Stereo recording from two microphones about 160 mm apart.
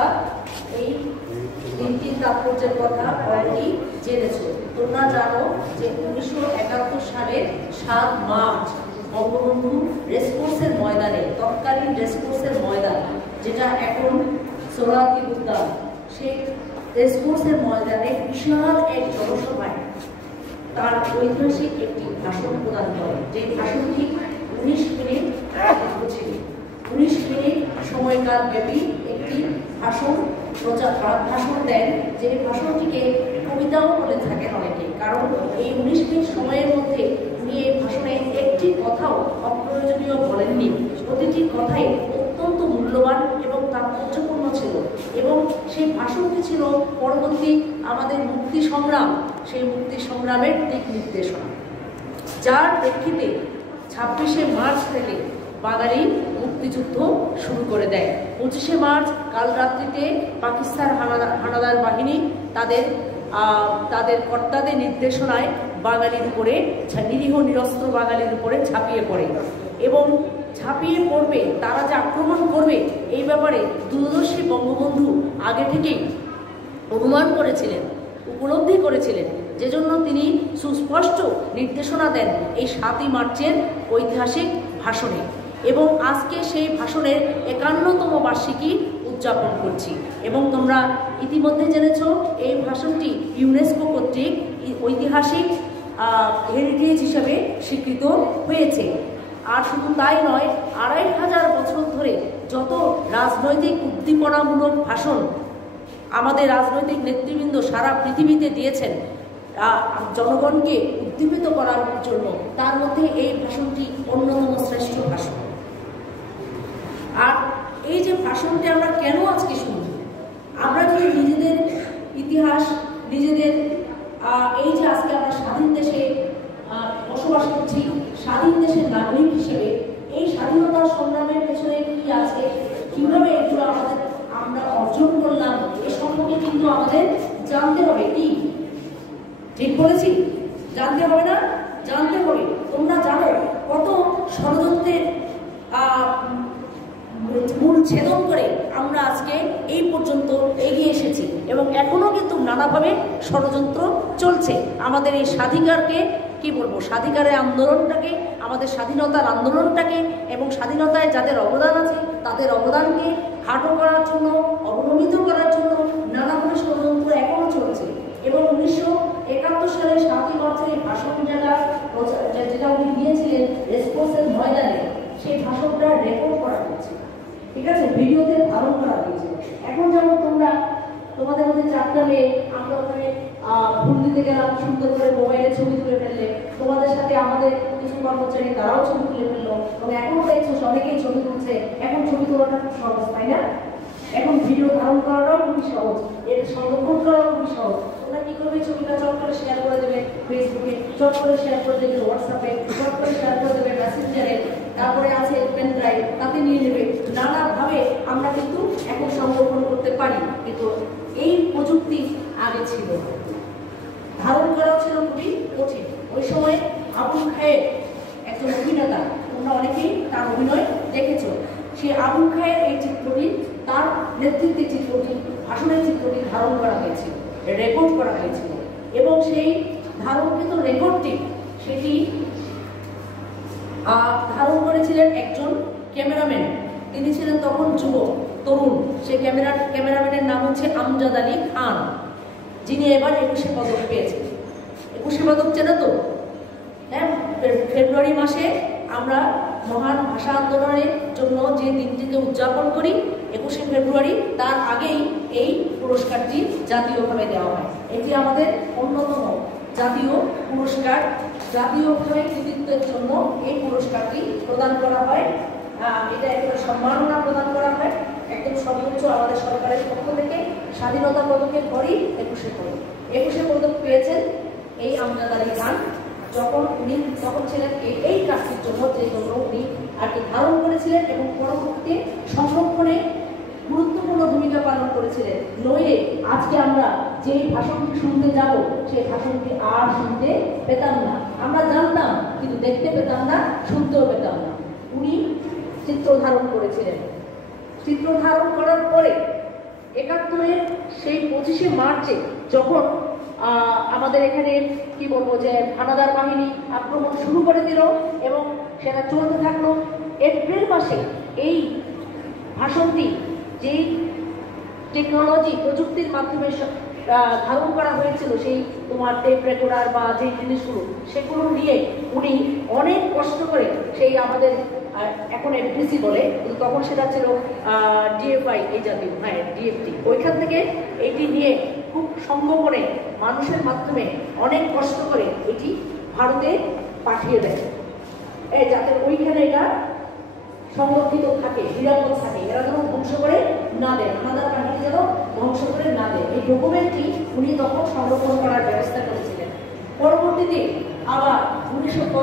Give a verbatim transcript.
এই তিন তিন তাৎপর্যের কথা অলরেডি জেনেছো। তোমরা জানো যে উনিশশো একাত্তর সালের সাত মার্চ বঙ্গবন্ধু রেসকোর্সের ময়দানে, তৎকালীন রেসকোর্সের ময়দান যেটা এখন সোহরাওয়ার্দী উদ্যান, সেই রেসকোর্সের ময়দানে বিশাল এক জনসভায় তার ঐতিহাসিক একটি ভাষণ প্রদান করে। যে ভাষণটি উনিশ মিনিট ছিল, উনিশ মিনিট সময়কাল ব্যাপী একটি ভাষণ প্রচার ভাষণ দেন, যে ভাষণটিকে কবিতাও বলে থাকেন অনেকে। কারণ এই উনিশ মিনিট সময়ের মধ্যে উনি এই ভাষণে একটি কথাও অপ্রয়োজনীয় বলেননি। প্রতিটি কথাই অত্যন্ত মূল্যবান এবং তাৎপর্যপূর্ণ ছিল। এবং সেই ভাষণটি ছিল পরবর্তী আমাদের মুক্তি সংগ্রাম, সেই মুক্তি সংগ্রামের দিক নির্দেশনা, যার প্রেক্ষিতে ছাব্বিশে মার্চ থেকে বাঙালি মুক্তিযুদ্ধ শুরু করে দেয়। পঁচিশে মার্চ কাল রাত্রিতে পাকিস্তান হানাদার বাহিনী তাদের তাদের কর্তাদের নির্দেশনায় বাঙালির উপরে, নিরীহ নিরস্ত্র বাঙালির উপরে ঝাঁপিয়ে পড়ে এবং ঝাঁপিয়ে পড়বে, তারা যে আক্রমণ করবে এই ব্যাপারে দূরদর্শী বঙ্গবন্ধু আগে থেকেই অনুমান করেছিলেন, উপলব্ধি করেছিলেন, যে জন্য তিনি সুস্পষ্ট নির্দেশনা দেন এই সাতই মার্চের ঐতিহাসিক ভাষণে। এবং আজকে সেই ভাষণের একান্নতম বার্ষিকী উদযাপন করছি। এবং তোমরা ইতিমধ্যে জেনেছ এই ভাষণটি ইউনেস্কো কর্তৃক ঐতিহাসিক হেরিটেজ হিসেবে স্বীকৃত হয়েছে। আর শুধু তাই নয়, আড়াই হাজার বছর ধরে যত রাজনৈতিক উদ্দীপনামূলক ভাষণ আমাদের রাজনৈতিক নেতৃবৃন্দ সারা পৃথিবীতে দিয়েছেন জনগণকে উদ্দীপিত করার জন্য, তার মধ্যে এই ভাষণটি অন্যতম শ্রেষ্ঠ ভাষণ। আর এই যে ভাষণটি আমরা কেন আজকে শুনি, আমরা যদি নিজেদের ইতিহাস, নিজেদের এই যে আজকে আমরা স্বাধীন দেশে বসবাস করছি, স্বাধীন দেশের নাগরিক হিসেবে এই স্বাধীনতা সংগ্রামের পেছনে কি আছে, কিভাবে এগুলো আমাদের আমরা অর্জন করলাম, এ সম্পর্কে কিন্তু আমাদের জানতে হবে। কি ঠিক বলেছি? জানতে হবে না? জানতে হবে। তোমরা জানো কত ষড়যন্ত্রের মূল ছেদন করে আমরা আজকে এই পর্যন্ত এগিয়ে এসেছি এবং এখনো কিন্তু নানাভাবে ষড়যন্ত্র চলছে আমাদের এই স্বাধিকারকে, কি বলবো, স্বাধিকারের আন্দোলনটাকে, আমাদের স্বাধীনতার আন্দোলনটাকে এবং স্বাধীনতায় যাদের অবদান আছে তাদের অবদানকে খাটো করার জন্য, অবনমিত করার জন্য নানাভাবে ষড়যন্ত্র এখনো চলছে। এবং উনিশশো একাত্তর সালের সাতই মার্চের এই ভাষণ যেটা যেটা উনি দিয়েছিলেন রেসকোর্সের ময়দানে, সেই ভাষণটা রেকর্ড করা হয়েছে, ঠিক আছে, ভিডিওতে ধারণ করা হয়েছে। এখন যেমন তোমরা তোমাদের মধ্যে চারটা মেয়ে, আমরা ওখানে ফুল দিতে গেলাম, সুন্দর করে মোবাইলে ছবি তুলে ফেললে, তোমাদের সাথে আমাদের কিছু কর্মচারী তারাও ছবি তুলে ফেললো এবং এখনো দেখছো অনেকেই ছবি তুলছে। এখন ছবি তোলাটা খুব সহজ, তাই না? এখন ভিডিও ধারণ করাটাও খুবই সহজ, এর সংরক্ষণ করাও খুবই সহজ। তোমরা কি করবে, ছবিটা চট করে শেয়ার করে দেবে ফেসবুকে, চট করে শেয়ার করে দেবে হোয়াটসঅ্যাপে, চট করে শেয়ার করে দেবে মেসেঞ্জারে, তারপরে আছে পেন ড্রাইভ, তাতে নিয়ে নেবে। নানাভাবে আমরা কিন্তু এখন সংরক্ষণ করতে পারি, কিন্তু এই প্রযুক্তি আগে ছিল, ধারণ করাও ছিল খুবই কঠিন। ওই সময় আবুল খায়ের একজন অভিনেতা, তোমরা অনেকেই তার অভিনয় দেখেছো, সেই আবুল খায়ের এই চিত্রটি, তার নেতৃত্বে চিত্রটি, ভাষণের চিত্রটি ধারণ করা হয়েছিল, রেকর্ড করা হয়েছিল, এবং সেই ধারণকৃত রেকর্ডটি সেটি ধারণ করেছিলেন একজন ক্যামেরাম্যান। তিনি ছিলেন তখন যুবক, তরুণ। সেই ক্যামেরা ক্যামেরাম্যানের নাম হচ্ছে আমজাদ আলী খান, যিনি এবার একুশে পদক পেয়েছেন। একুশে পদক চেনা তো? হ্যাঁ, ফেব্রুয়ারি মাসে আমরা মহান ভাষা আন্দোলনের জন্য যে দিনটিকে উদযাপন করি, একুশে ফেব্রুয়ারি, তার আগেই এই পুরস্কারটি জাতীয়ভাবে দেওয়া হয়। এটি আমাদের অন্যতম জাতীয় পুরস্কার। জাতীয়ভাবে কৃতিত্বের জন্য এই পুরস্কারটি প্রদান করা হয়। এটা একটা সম্মাননা প্রদান করা হয় একদম সর্বোচ্চ আমাদের সরকারের পক্ষ থেকে। স্বাধীনতা পদকের পরই একুশে পদক একুশে পদক পেয়েছেন এই আমজাদ আলী খান। যখন উনি তখন ছিলেন এই কাজটির জন্য, যে জন্য উনি আর কি ধারণ করেছিলেন এবং পরবর্তীতে সংরক্ষণে গুরুত্বপূর্ণ ভূমিকা পালন করেছিলেন। নইলে আজকে আমরা যে ভাষণটি শুনতে যাব, সেই ভাষণটি আর শুনতে পেতাম না। আমরা জানতাম কিন্তু দেখতে পেতাম না, শুনতেও পেতাম না। উনি চিত্র ধারণ করেছিলেন। চিত্র ধারণ করার পরে একাত্তরের সেই পঁচিশে মার্চে যখন আমাদের এখানে কি বলবো যে হানাদার বাহিনী আক্রমণ শুরু করে দিল এবং সেটা চলতে থাকলো, এপ্রিল মাসে এই ভাষণটি যে টেকনোলজি প্রযুক্তির মাধ্যমে ধারণ করা হয়েছিল, সেই তোমার টেপ রেকর্ডার বা যে জিনিসগুলো, সেগুলো নিয়ে উনি অনেক কষ্ট করে সেই আমাদের এখন এফডিসি বলে, তখন সেটা ছিল ডিএফআই, এই জাতীয়, হ্যাঁ ডিএফটি, ওইখান থেকে এটি নিয়ে খুব সংগোপনে মানুষের মাধ্যমে অনেক কষ্ট করে এটি ভারতে পাঠিয়ে দেয়, এই যাতে ওইখানে এটা সংরক্ষিত থাকে, নিরাপদ থাকে, এরা যেন ধ্বংস করে না দেয়, আমাদের বাহিনী যেন ধ্বংস করে না দেয়। এই ডকুমেন্টটি উনি তখন সংরক্ষণ করার ব্যবস্থা করেছিলেন। পরবর্তীতে আবার উনিশশো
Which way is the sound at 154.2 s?
5° left (ahead or behind).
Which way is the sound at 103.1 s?
5° left (ahead or behind).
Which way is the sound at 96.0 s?
15° left (ahead or behind).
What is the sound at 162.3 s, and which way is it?
A woman's voice, 20° left (ahead or behind).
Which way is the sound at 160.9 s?
5° left (ahead or behind).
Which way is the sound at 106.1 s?
5° right (ahead or behind).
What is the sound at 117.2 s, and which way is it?
A woman's voice, 75° left (ahead or behind).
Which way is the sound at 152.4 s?
Centre (ahead or behind).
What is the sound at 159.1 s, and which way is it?
A woman's voice, centre (ahead or behind).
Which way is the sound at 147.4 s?
90° left.